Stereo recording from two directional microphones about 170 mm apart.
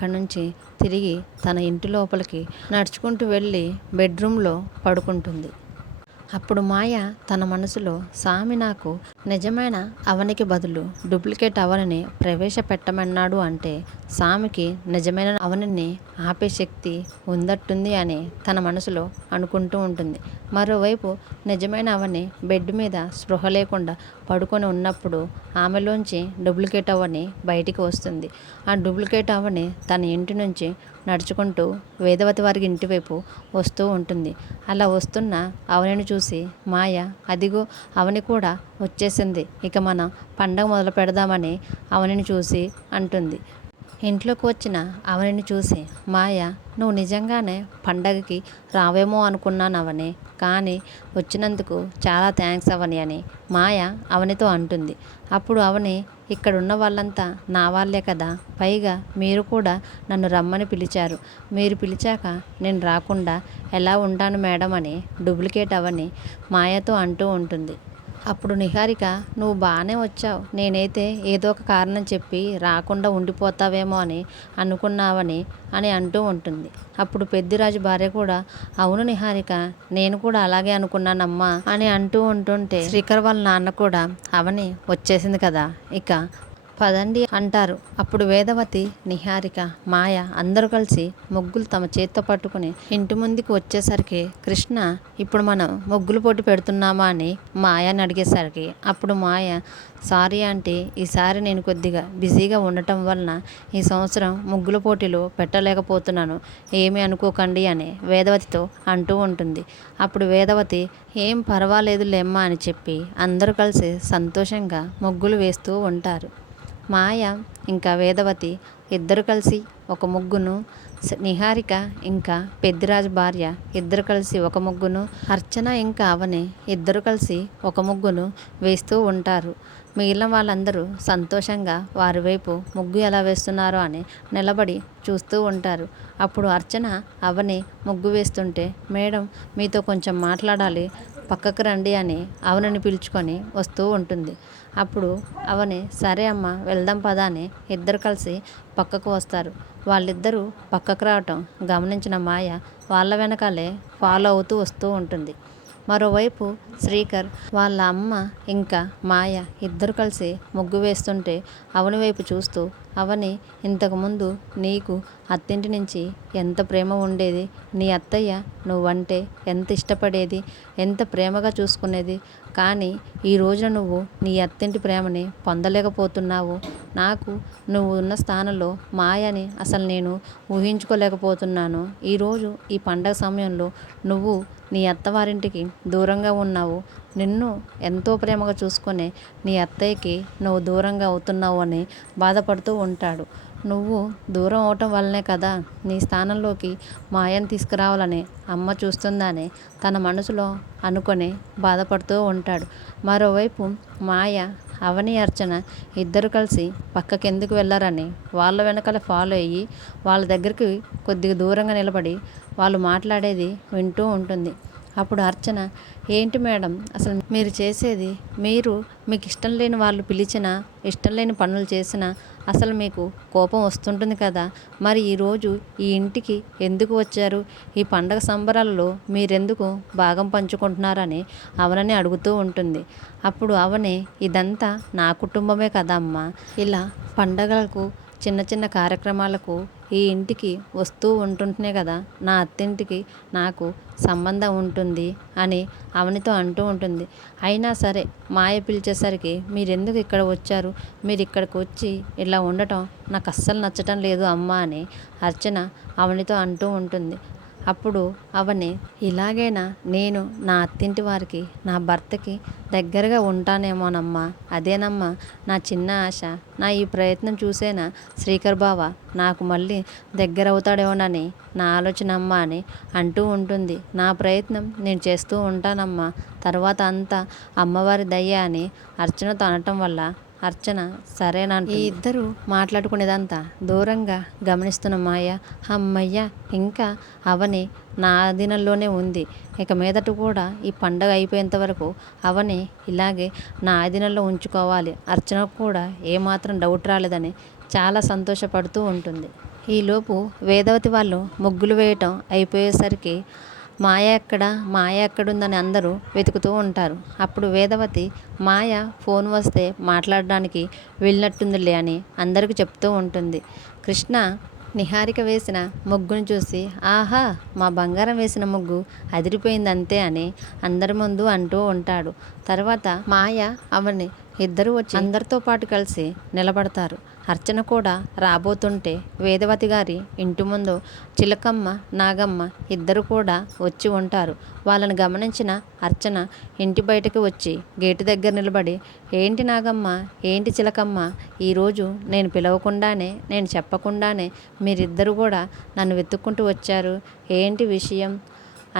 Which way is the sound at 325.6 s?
50° right (ahead or behind).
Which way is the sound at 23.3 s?
50° right (ahead or behind).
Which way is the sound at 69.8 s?
50° right (ahead or behind).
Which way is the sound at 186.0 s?
45° right (ahead or behind).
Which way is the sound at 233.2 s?
50° right (ahead or behind).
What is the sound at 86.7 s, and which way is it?
Speech, 45° right (ahead or behind).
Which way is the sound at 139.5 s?
45° right (ahead or behind).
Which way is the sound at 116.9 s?
50° right (ahead or behind).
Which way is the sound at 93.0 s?
50° right (ahead or behind).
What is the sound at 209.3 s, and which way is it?
A woman's voice, 45° right (ahead or behind).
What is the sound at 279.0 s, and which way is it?
A woman's voice, 50° right (ahead or behind).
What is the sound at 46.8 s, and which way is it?
Speech, 50° right (ahead or behind).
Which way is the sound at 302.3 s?
55° right (ahead or behind).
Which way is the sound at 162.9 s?
45° right (ahead or behind).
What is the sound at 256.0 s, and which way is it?
Speech, 45° right (ahead or behind).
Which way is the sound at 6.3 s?
45° right (ahead or behind).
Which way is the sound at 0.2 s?
45° right (ahead or behind).